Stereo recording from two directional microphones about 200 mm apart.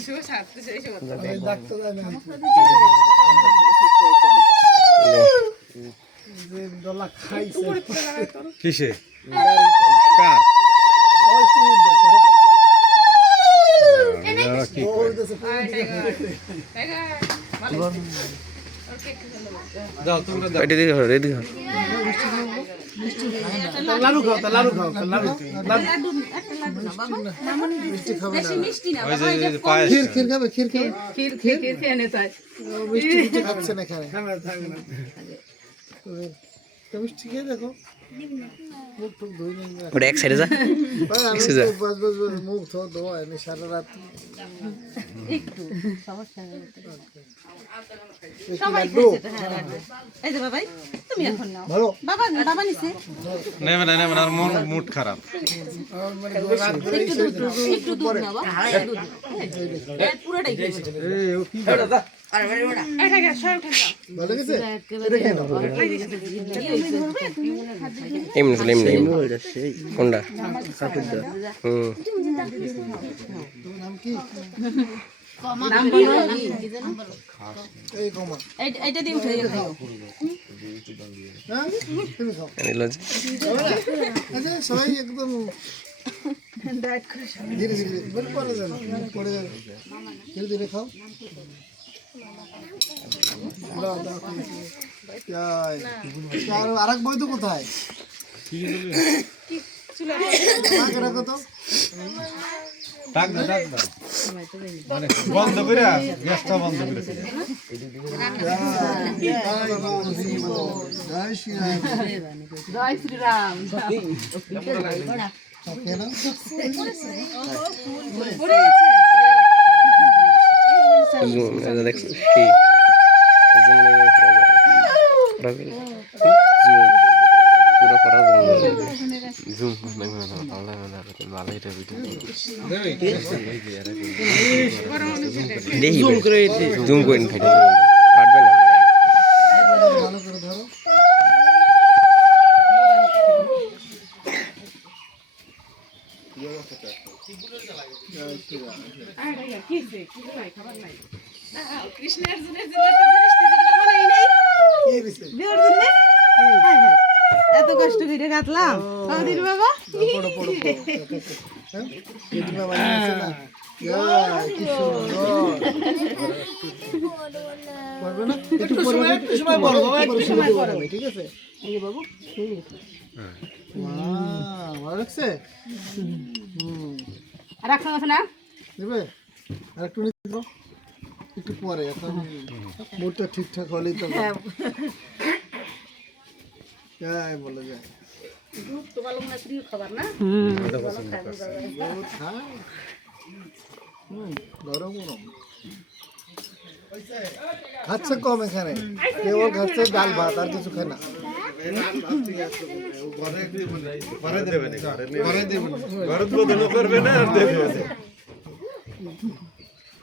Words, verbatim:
কিসে কার লাডু খাও লাডু খাও লাডু মিষ্টি খাবে না মিষ্টি না ক্ষীর ক্ষীর খাবে ক্ষীর খাবে ক্ষীর ক্ষীর ক্ষীর খেয়ে নে তাই মিষ্টি মিষ্টি খাচ্ছে না খাবে খাবে থাকবে না তো মিষ্টি খেয়ে দেখো মুখ টুক ধুই নেই ওটা এক সাইডে যা এক সাইডে বস বস বস মুখ ধো ধো এনে সারা রাত একটু সমস্যা নেই সবাই এই যে বাবাই তুমি এখন নাও ভালো বাবা বাবা নিছে না না না আমার মন মুড খারাপ একটু দুধ নাও একটু দুধ এই পুরোটাই এই ও কি দাদা আরে বড় বড় এটা কে সব খাও ভালো গেছে এটা কেন এমনি এমনি এমনি এটা সেই কোনটা সাফিদ দা হুম তোর নাম কি নাম বলো কি জানো এই কমা এইটা দিয়ে উঠে খাও হ্যাঁ তুমি খাও এই লজ আচ্ছা সবাই একদম ডায়েট করে ধীরে ধীরে বল পড়ে যাও পড়ে যাও ধীরে ধীরে খাও দাও দাও যাই আর আরেক বই তো কোথায় কি চলে টাকা রাখো তো টাক দাও টাক দাও মানে বন্ধ করে গ্যাসটা বন্ধ করে জয় শ্রী রাম জয় শ্রী রাম ওকে না পড়ে গেছে জুম এটা দেখো কি জুম পুরো করা জুম জুম না না আল্লাহ না ভালো এটা ভিডিও জুম করে জুম করে ভিডিও পারবে না ভালো করে ধরো কি অবস্থা কি বুঝে লাগে আরে কি সে কি নাই খাবার নাই না কৃষ্ণের জন্য যে জিনিস দিতে মনেই নাই কি হইছে বিয়ের জন্য এত কষ্ট করে কাটলাম কাদির বাবা পড়ো পড়ো হ্যাঁ এই বাবা আছে না ইয়া কি সুন্দর পারবে না একটু পরে একটু সময় পড়ো বাবা একটু সময় পড়ো ঠিক আছে এই বাবু হ্যাঁ ওয়াও ভালো লাগছে হুম আর রাখো না নেবে আর একটু নিব একটু পরে এখন মোটটা ঠিকঠাক হলেই তো যাই বলে যায় দুধ তো ভালো না প্রিয় খাবার না হুম এটা পছন্দ করছে বহুত হ্যাঁ হুম গরম গরম খাচ্ছে কম এখানে কেবল খাচ্ছে ডাল ভাত আর কিছু খায় না ডাল ভাত ঠিক আছে ও ঘরে দিবেন না ঘরে দেবেন ঘরে দেবেন ঘরে বদল করবে না আর দেবে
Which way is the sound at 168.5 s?
10° right (ahead or behind).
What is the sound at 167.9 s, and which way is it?
Speech, 5° left (ahead or behind).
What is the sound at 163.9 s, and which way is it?
A child's voice, 25° left (ahead or behind).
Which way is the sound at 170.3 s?
40° right (ahead or behind).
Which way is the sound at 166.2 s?
10° left (ahead or behind).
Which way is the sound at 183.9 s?
5° right (ahead or behind).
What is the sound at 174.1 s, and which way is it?
Speech, 20° left (ahead or behind).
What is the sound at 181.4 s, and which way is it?
A child's voice, 25° left (ahead or behind).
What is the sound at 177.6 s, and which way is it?
Speech, 15° right (ahead or behind).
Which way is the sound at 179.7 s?
25° left (ahead or behind).